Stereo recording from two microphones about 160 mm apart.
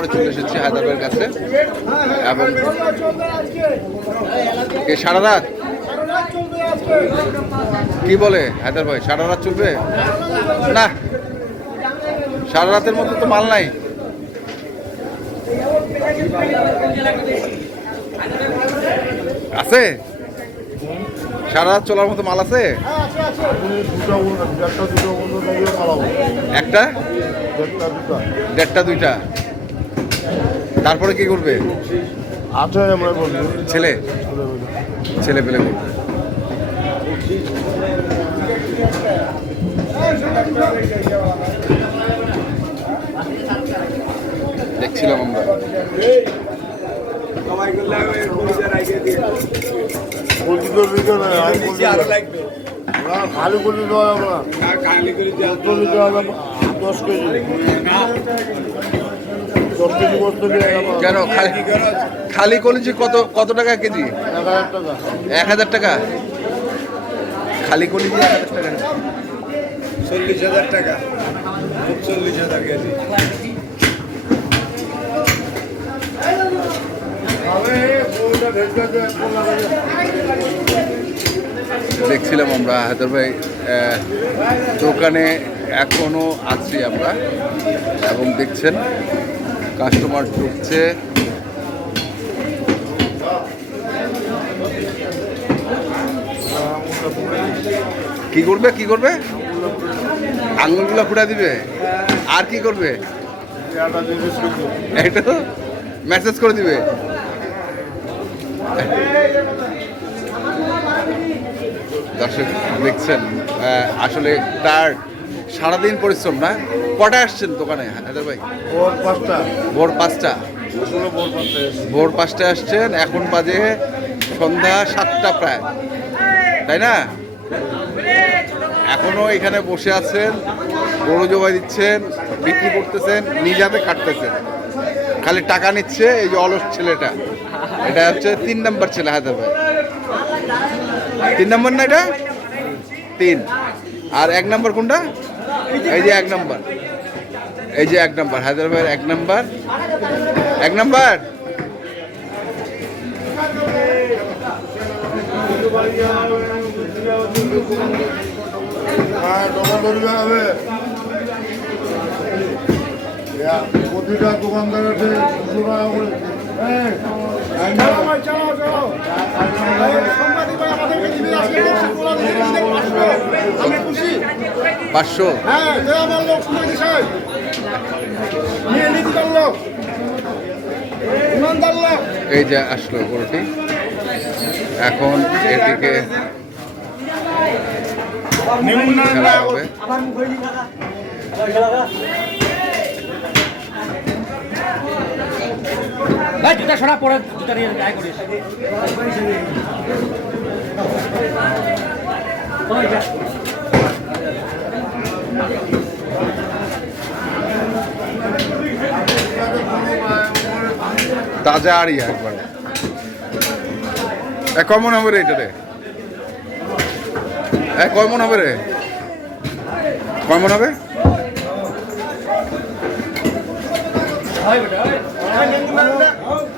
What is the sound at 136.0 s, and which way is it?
A man's voice, 5° left (ahead or behind).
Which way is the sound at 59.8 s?
5° left (ahead or behind).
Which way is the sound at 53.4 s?
5° right (ahead or behind).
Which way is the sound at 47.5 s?
20° right (ahead or behind).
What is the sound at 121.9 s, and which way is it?
Speech, centre (ahead or behind).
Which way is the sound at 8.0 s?
5° left (ahead or behind).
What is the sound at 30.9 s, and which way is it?
A man's voice, 5° left (ahead or behind).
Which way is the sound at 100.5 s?
Centre (ahead or behind).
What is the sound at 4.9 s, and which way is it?
Speech, 5° left (ahead or behind).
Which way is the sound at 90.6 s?
Centre (ahead or behind).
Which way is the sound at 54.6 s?
70° left (ahead or behind).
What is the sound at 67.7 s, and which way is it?
A man's voice, 5° left (ahead or behind).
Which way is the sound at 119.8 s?
Centre (ahead or behind).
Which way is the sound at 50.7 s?
15° left (ahead or behind).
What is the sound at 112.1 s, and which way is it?
A man's voice, centre (ahead or behind).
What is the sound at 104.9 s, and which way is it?
A man's voice, centre (ahead or behind).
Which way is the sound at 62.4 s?
5° left (ahead or behind).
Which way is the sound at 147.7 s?
Centre (ahead or behind).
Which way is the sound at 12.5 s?
5° left (ahead or behind).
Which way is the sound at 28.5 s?
5° left (ahead or behind).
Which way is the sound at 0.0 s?
5° left (ahead or behind).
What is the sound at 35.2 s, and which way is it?
A man's voice, 10° left (ahead or behind).